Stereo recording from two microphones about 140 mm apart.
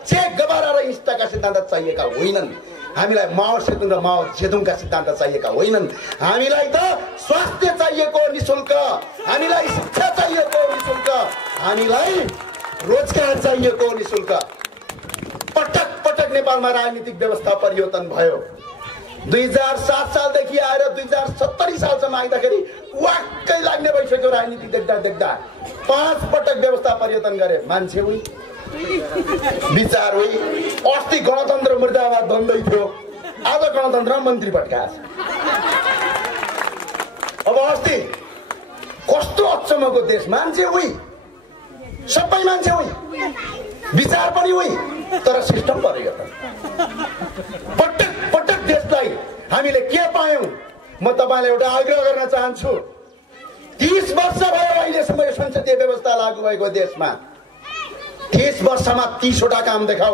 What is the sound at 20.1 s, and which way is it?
Music, 25° right (ahead or behind).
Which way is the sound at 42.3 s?
30° right (ahead or behind).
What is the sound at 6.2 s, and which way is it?
A man's voice, 30° right (ahead or behind).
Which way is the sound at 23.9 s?
25° right (ahead or behind).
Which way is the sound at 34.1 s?
25° right (ahead or behind).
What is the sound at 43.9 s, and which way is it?
A man's voice, 25° right (ahead or behind).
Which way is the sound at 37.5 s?
30° right (ahead or behind).